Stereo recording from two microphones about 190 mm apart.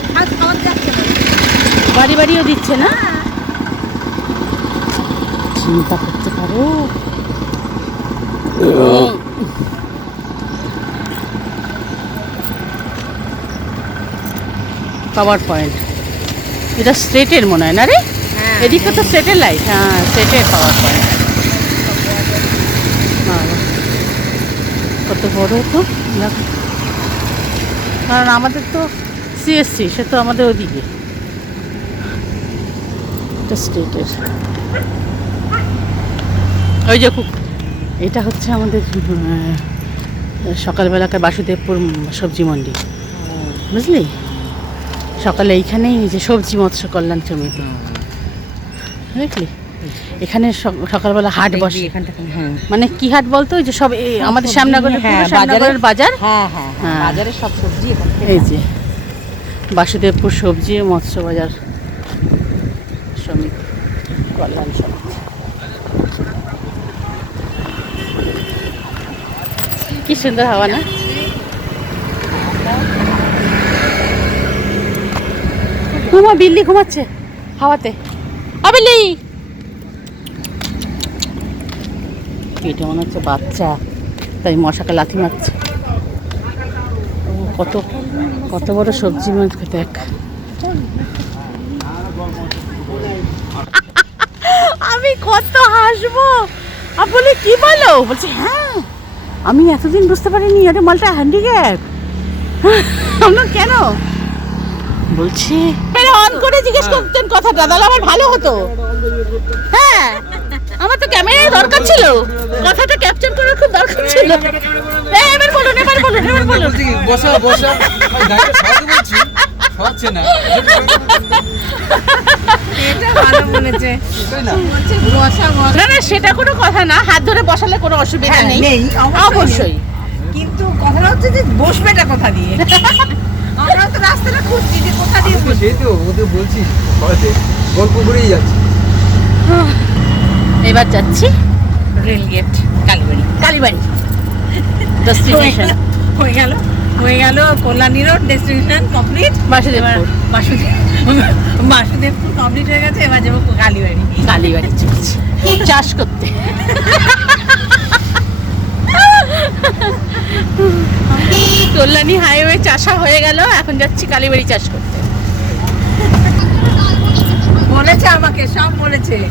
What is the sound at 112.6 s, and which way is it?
Speech, 35° right (ahead or behind).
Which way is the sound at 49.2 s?
Centre (ahead or behind).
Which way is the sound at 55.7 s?
Centre (ahead or behind).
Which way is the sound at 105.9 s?
5° right (ahead or behind).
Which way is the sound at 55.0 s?
35° left (ahead or behind).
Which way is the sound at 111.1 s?
5° left (ahead or behind).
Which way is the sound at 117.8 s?
60° right (ahead or behind).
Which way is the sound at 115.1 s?
Centre (ahead or behind).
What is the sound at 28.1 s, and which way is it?
Speech, 15° right (ahead or behind).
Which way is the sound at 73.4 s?
50° right (ahead or behind).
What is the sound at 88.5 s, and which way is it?
Speech, 20° right (ahead or behind).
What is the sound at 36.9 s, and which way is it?
Speech, 5° left (ahead or behind).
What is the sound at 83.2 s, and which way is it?
Speech, 15° right (ahead or behind).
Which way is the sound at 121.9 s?
10° right (ahead or behind).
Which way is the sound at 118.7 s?
15° right (ahead or behind).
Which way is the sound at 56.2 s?
25° left (ahead or behind).